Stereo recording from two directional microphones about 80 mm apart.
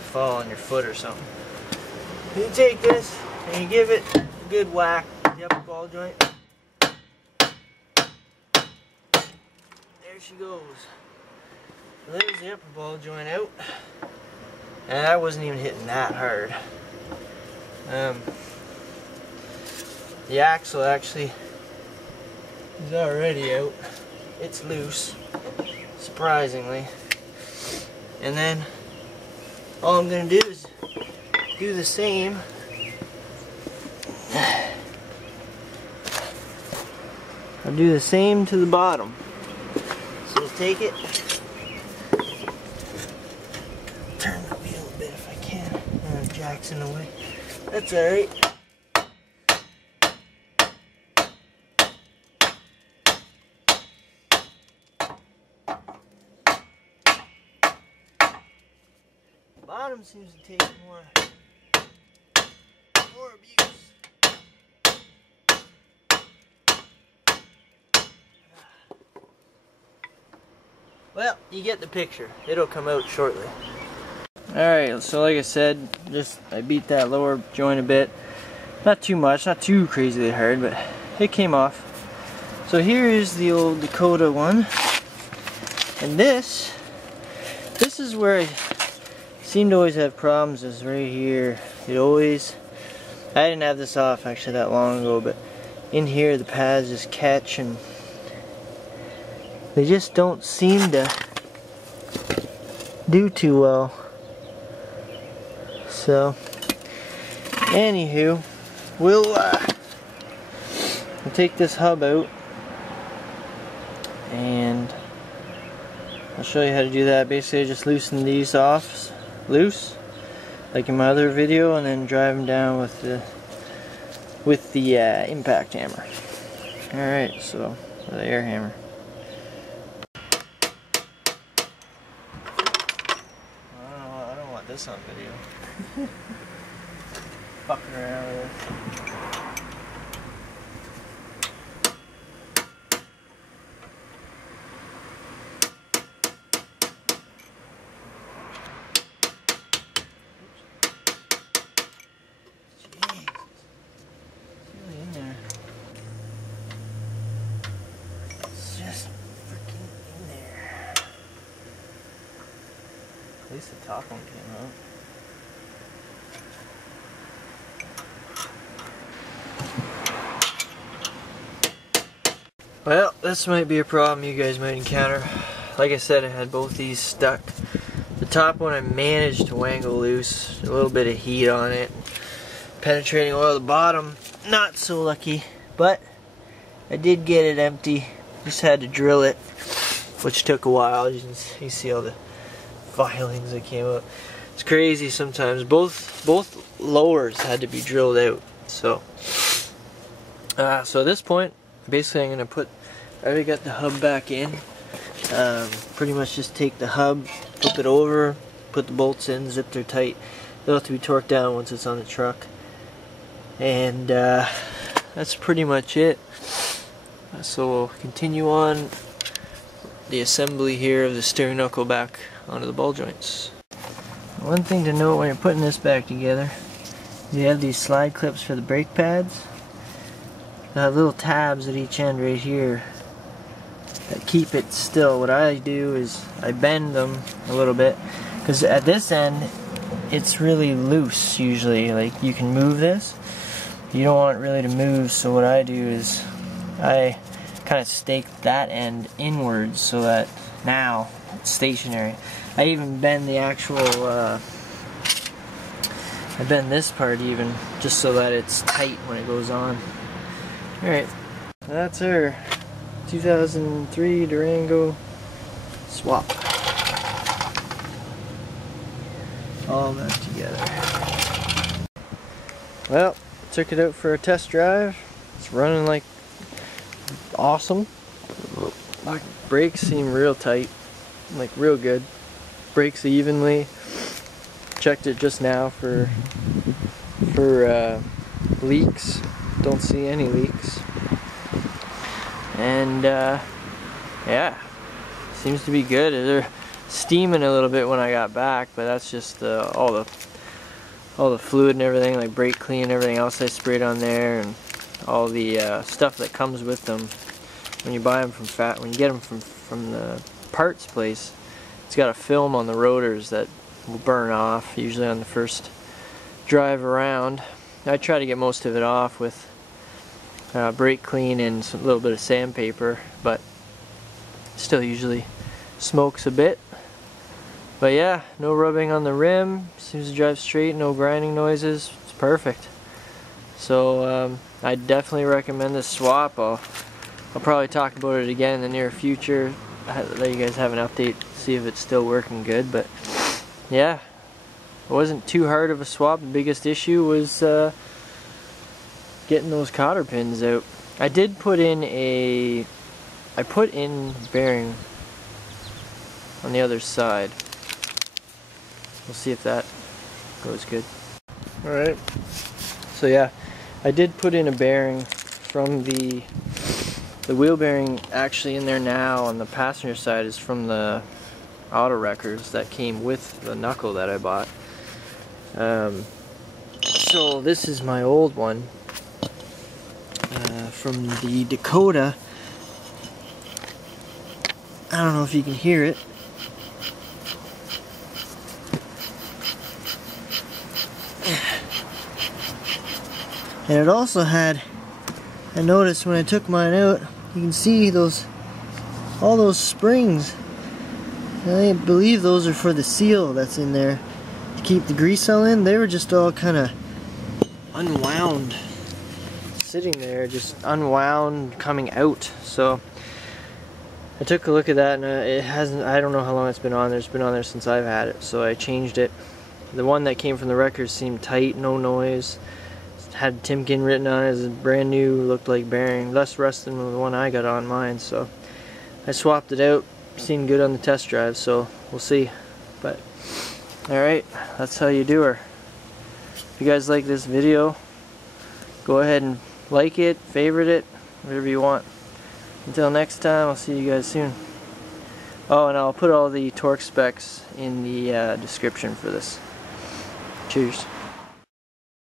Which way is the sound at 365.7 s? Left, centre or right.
Left.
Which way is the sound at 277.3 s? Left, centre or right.
Left.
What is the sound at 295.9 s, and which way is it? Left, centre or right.
Speech, centre.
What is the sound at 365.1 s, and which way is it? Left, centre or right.
Crumpling, left.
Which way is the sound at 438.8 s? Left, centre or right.
Centre.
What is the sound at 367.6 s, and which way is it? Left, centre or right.
Speech, left.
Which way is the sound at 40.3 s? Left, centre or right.
Centre.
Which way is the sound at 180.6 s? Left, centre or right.
Centre.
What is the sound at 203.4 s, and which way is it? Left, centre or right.
Speech, centre.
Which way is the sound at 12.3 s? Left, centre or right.
Centre.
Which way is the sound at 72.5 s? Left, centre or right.
Centre.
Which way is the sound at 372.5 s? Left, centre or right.
Centre.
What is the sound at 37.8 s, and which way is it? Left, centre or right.
Speech, centre.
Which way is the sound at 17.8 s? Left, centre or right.
Centre.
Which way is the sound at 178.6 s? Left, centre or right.
Centre.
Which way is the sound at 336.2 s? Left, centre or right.
Centre.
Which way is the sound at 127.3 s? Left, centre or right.
Centre.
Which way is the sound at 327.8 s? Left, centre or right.
Centre.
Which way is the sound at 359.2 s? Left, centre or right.
Centre.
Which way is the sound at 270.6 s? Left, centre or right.
Centre.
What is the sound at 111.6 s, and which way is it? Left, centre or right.
Speech, centre.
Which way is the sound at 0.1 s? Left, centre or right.
Centre.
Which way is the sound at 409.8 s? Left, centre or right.
Right.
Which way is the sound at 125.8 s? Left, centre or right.
Centre.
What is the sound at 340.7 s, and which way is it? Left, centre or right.
Speech, centre.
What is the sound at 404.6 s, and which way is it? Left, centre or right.
Speech, centre.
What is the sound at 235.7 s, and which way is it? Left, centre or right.
Speech, centre.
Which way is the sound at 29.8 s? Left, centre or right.
Centre.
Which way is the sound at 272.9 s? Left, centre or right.
Centre.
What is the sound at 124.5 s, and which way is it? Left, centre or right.
Speech, centre.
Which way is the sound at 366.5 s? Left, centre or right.
Centre.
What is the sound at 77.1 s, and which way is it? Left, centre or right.
Speech, left.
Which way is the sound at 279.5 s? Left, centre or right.
Centre.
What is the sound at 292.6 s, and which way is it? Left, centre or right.
Speech, centre.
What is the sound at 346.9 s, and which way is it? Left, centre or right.
Speech, left.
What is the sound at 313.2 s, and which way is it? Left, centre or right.
Speech, centre.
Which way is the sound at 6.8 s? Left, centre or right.
Centre.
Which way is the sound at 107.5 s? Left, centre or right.
Centre.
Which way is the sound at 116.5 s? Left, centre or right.
Left.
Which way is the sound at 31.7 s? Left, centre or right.
Centre.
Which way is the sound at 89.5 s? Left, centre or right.
Centre.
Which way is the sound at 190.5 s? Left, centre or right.
Left.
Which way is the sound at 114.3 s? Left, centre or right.
Left.